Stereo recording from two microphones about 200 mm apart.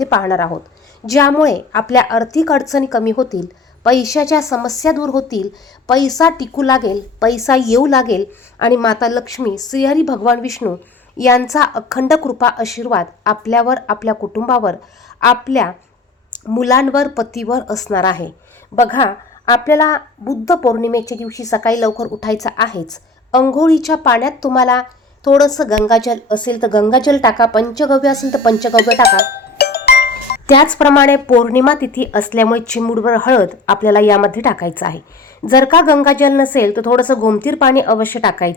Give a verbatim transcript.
हे पाहणार आहोत, ज्यामुळे आपल्या आर्थिक अडचणी कमी होतील, पैशाच्या समस्या दूर होतील, पैसा टिकू लागेल, पैसा येऊ लागेल आणि माता लक्ष्मी, श्रीहरी भगवान विष्णू यांचा अखंड कृपा आशीर्वाद आपल्यावर, आपल्या कुटुंबावर, आपल्या मुलांवर, पतीवर असणार आहे. बघा, आपल्याला बुद्ध पौर्णिमेच्या दिवशी सकाळी लवकर उठायचं आहेच. अंघोळीच्या पाण्यात तुम्हाला थोडंसं गंगाजल असेल तर गंगाजल टाका, पंचगव्य असेल तर पंचगव्य टाका. त्याचप्रमाणे पौर्णिमा तिथी असल्यामुळे चिमूटभर हळद आपल्याला यामध्ये टाकायचं आहे. जर का गंगाजल नसेल तर थोडंसं गोमतीर पाणी अवश्य टाकायचं.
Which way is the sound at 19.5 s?
15° left (ahead or behind).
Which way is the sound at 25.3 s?
20° left (ahead or behind).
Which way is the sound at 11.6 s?
15° left (ahead or behind).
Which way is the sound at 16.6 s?
15° left (ahead or behind).